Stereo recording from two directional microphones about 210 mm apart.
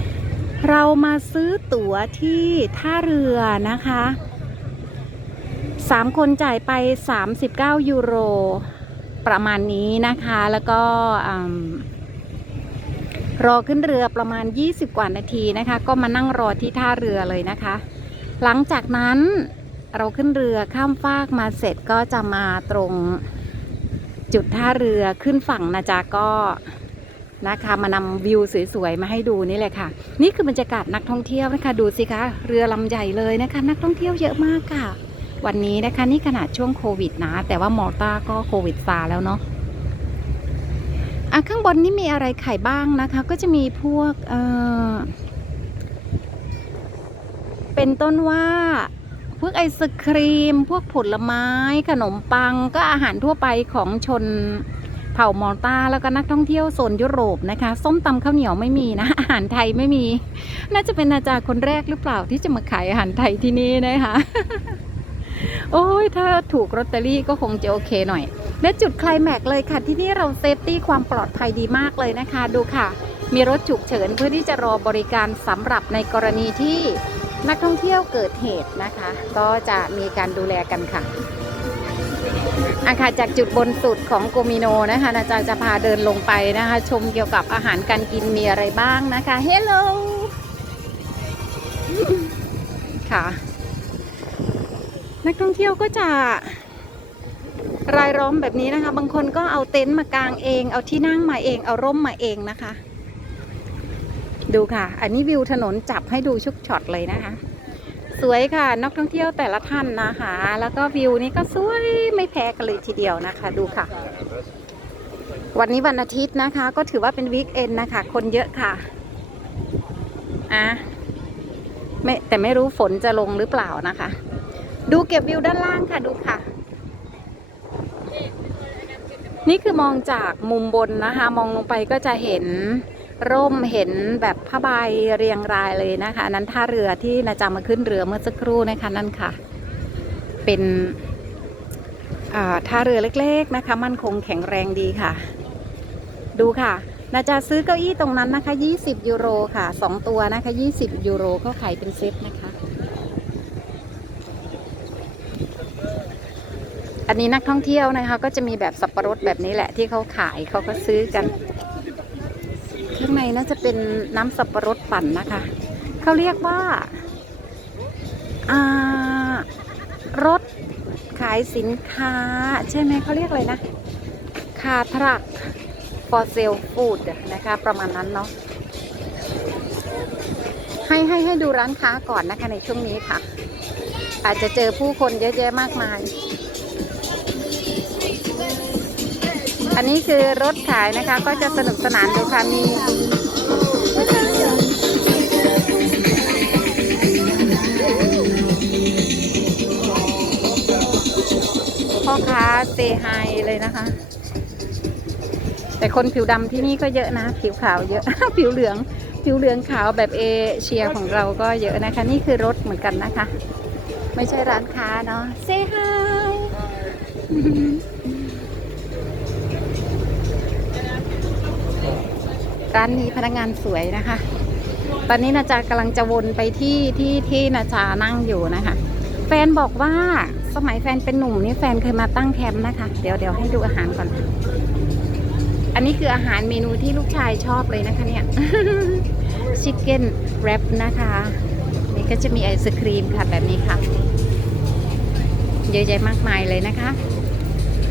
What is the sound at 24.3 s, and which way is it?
Speech, 10° right (ahead or behind).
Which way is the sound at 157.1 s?
5° right (ahead or behind).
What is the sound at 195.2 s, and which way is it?
Music, 15° right (ahead or behind).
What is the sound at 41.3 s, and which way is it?
Speech, centre (ahead or behind).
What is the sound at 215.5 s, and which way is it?
Female singing, 30° right (ahead or behind).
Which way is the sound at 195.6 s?
40° right (ahead or behind).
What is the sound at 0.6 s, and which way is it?
Speech, 5° right (ahead or behind).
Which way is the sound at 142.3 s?
5° right (ahead or behind).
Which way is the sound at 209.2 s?
10° left (ahead or behind).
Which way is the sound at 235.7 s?
5° right (ahead or behind).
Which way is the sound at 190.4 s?
5° right (ahead or behind).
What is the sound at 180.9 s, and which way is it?
Speech, 15° right (ahead or behind).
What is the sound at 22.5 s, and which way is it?
Speech, 10° right (ahead or behind).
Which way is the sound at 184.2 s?
15° right (ahead or behind).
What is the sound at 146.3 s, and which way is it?
Speech, 10° right (ahead or behind).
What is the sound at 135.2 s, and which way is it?
Speech, 10° right (ahead or behind).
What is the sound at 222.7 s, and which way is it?
Speech, centre (ahead or behind).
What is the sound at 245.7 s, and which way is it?
Speech, 5° right (ahead or behind).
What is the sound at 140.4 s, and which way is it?
Speech, 5° right (ahead or behind).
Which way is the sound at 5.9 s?
10° right (ahead or behind).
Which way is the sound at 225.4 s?
5° right (ahead or behind).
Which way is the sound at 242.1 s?
5° left (ahead or behind).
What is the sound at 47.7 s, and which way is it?
Speech, 5° left (ahead or behind).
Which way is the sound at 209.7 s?
Centre (ahead or behind).